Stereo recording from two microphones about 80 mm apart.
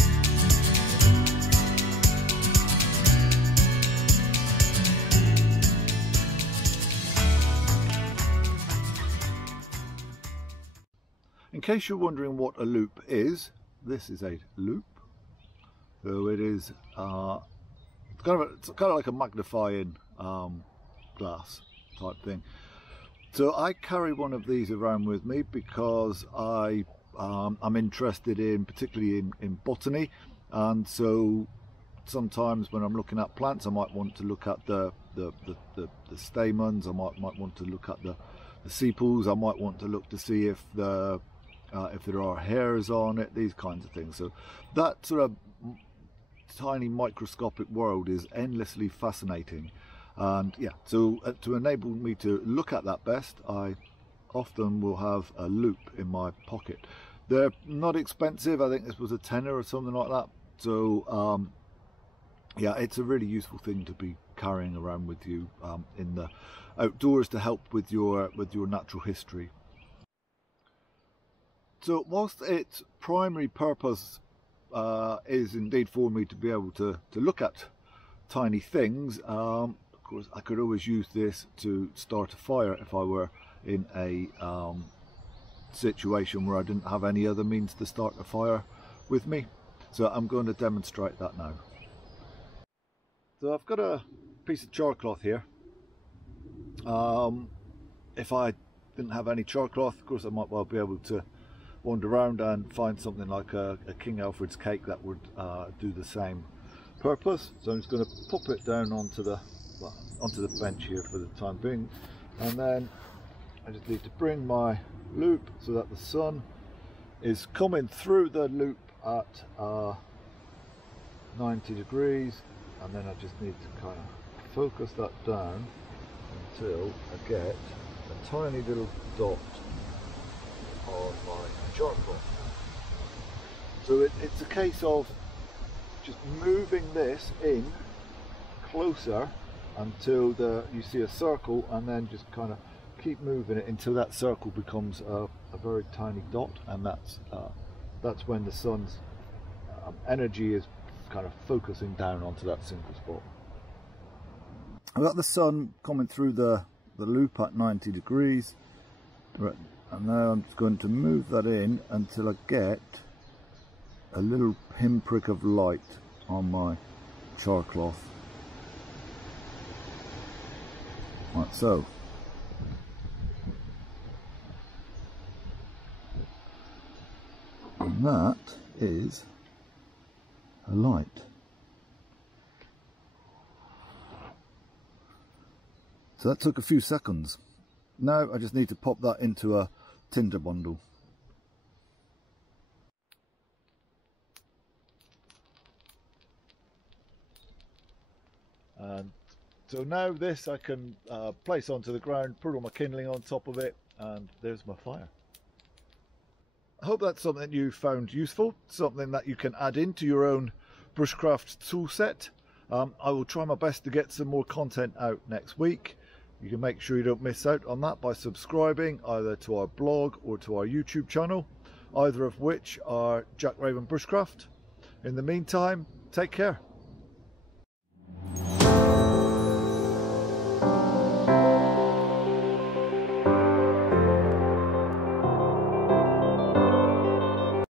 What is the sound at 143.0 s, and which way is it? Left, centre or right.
Speech, centre.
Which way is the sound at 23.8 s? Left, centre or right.
Centre.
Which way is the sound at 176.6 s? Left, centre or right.
Centre.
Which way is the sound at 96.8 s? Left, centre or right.
Centre.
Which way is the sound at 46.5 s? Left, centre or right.
Centre.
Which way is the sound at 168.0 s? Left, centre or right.
Centre.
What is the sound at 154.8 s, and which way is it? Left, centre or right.
Speech, right.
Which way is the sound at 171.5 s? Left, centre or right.
Right.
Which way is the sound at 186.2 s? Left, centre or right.
Right.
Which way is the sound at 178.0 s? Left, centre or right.
Right.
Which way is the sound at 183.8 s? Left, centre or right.
Right.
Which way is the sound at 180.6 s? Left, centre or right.
Right.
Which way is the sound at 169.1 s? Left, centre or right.
Centre.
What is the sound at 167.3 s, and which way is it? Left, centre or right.
Speech, right.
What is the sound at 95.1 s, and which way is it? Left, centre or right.
Speech, centre.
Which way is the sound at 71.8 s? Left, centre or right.
Centre.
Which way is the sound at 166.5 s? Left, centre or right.
Right.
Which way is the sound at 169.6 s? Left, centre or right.
Left.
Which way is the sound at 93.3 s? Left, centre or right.
Centre.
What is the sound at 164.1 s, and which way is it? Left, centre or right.
Speech, right.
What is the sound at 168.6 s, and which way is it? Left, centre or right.
Vehicle, centre.